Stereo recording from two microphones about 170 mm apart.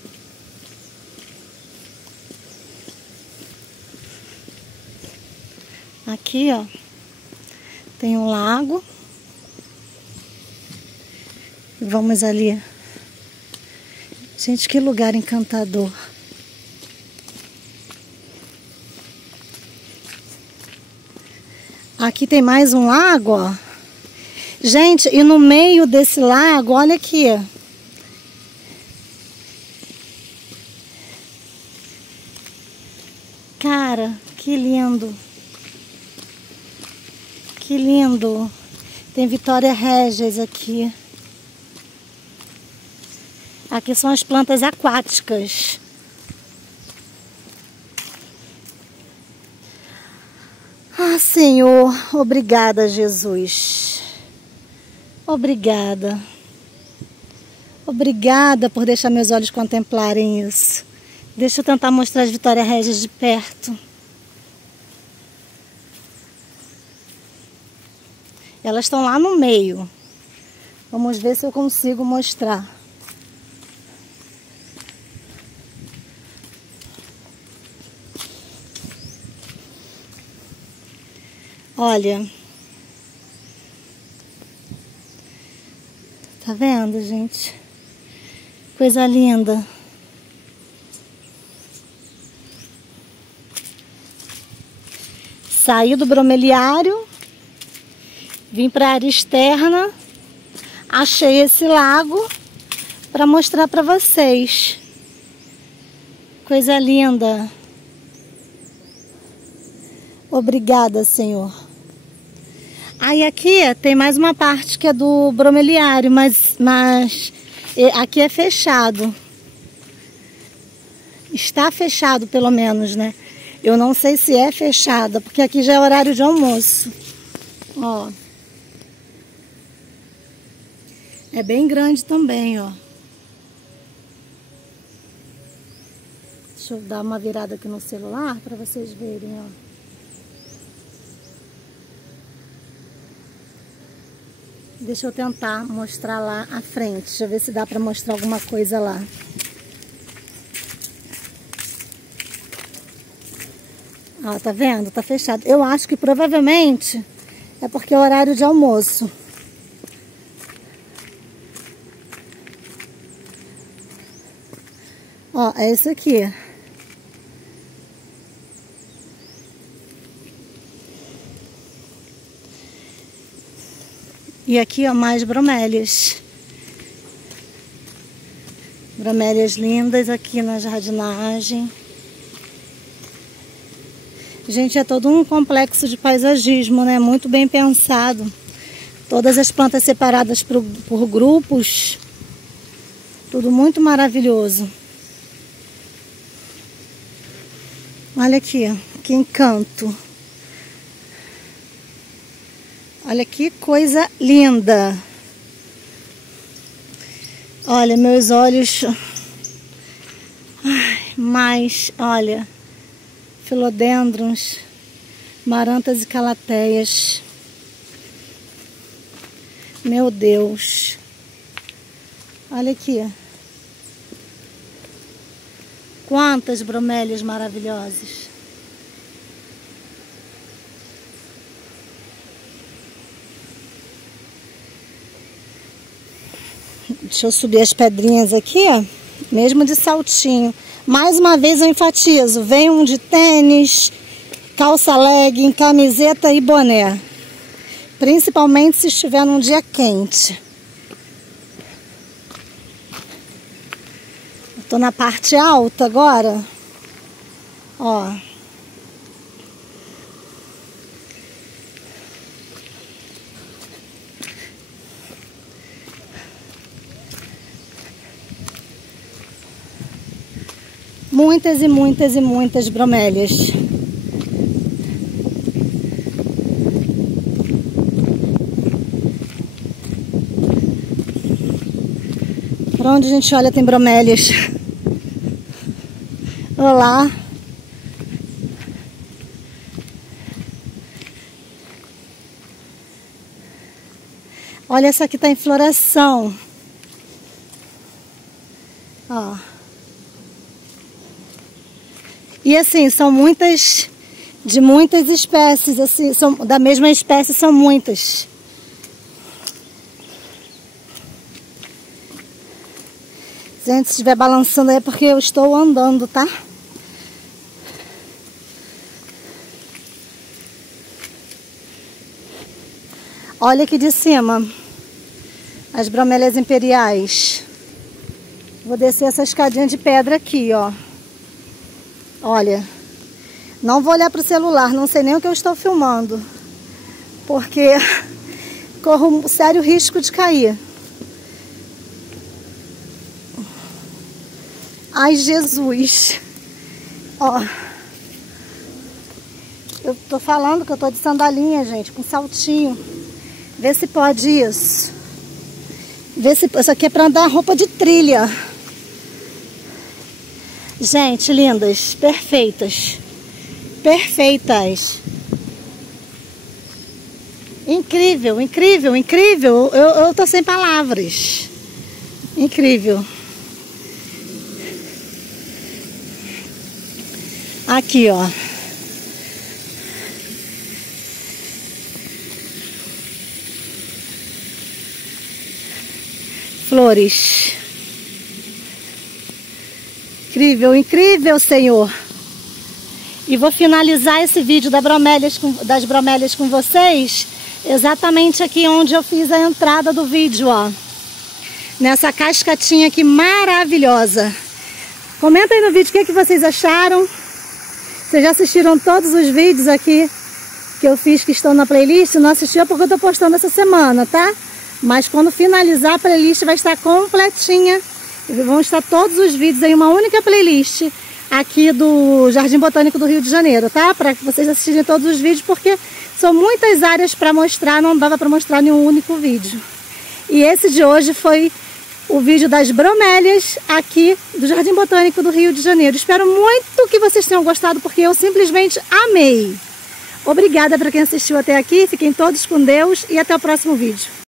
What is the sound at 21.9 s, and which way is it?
Speech, 25° right (ahead or behind).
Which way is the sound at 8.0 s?
20° right (ahead or behind).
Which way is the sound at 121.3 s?
20° right (ahead or behind).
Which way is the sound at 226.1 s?
Centre (ahead or behind).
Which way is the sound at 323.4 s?
15° right (ahead or behind).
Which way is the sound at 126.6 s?
15° right (ahead or behind).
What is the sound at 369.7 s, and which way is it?
Speech, 10° left (ahead or behind).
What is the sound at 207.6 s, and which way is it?
Speech, centre (ahead or behind).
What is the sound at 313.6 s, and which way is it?
Speech, 25° right (ahead or behind).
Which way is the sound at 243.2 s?
20° right (ahead or behind).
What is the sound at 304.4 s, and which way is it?
Speech, 25° right (ahead or behind).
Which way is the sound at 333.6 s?
15° right (ahead or behind).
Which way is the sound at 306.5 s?
15° right (ahead or behind).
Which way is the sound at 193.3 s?
15° right (ahead or behind).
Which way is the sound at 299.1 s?
5° right (ahead or behind).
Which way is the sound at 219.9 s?
20° right (ahead or behind).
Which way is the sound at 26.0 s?
15° right (ahead or behind).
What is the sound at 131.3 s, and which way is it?
A woman's voice, 50° right (ahead or behind).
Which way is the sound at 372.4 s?
Centre (ahead or behind).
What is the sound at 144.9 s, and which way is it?
Speech, 10° left (ahead or behind).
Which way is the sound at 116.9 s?
25° right (ahead or behind).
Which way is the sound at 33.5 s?
10° right (ahead or behind).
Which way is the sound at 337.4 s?
15° right (ahead or behind).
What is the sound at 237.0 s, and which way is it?
Speech, 35° right (ahead or behind).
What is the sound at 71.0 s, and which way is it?
Speech, 15° right (ahead or behind).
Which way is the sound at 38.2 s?
Centre (ahead or behind).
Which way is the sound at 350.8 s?
5° right (ahead or behind).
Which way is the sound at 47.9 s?
15° right (ahead or behind).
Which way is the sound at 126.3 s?
Centre (ahead or behind).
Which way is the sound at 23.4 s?
20° right (ahead or behind).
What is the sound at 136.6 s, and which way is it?
A woman's voice, 10° right (ahead or behind).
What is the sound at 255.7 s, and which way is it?
Speech, 30° right (ahead or behind).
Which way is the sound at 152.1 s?
Centre (ahead or behind).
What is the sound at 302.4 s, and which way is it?
Speech, 20° right (ahead or behind).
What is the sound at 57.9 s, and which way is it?
Speech, 25° right (ahead or behind).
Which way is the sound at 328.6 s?
10° left (ahead or behind).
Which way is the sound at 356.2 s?
25° right (ahead or behind).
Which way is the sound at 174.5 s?
5° right (ahead or behind).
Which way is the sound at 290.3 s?
15° right (ahead or behind).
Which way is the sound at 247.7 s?
30° right (ahead or behind).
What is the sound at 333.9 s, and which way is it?
Speech, 25° right (ahead or behind).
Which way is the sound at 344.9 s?
25° right (ahead or behind).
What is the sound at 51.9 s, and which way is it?
Speech, 20° right (ahead or behind).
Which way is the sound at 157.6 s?
15° right (ahead or behind).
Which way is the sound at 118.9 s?
5° right (ahead or behind).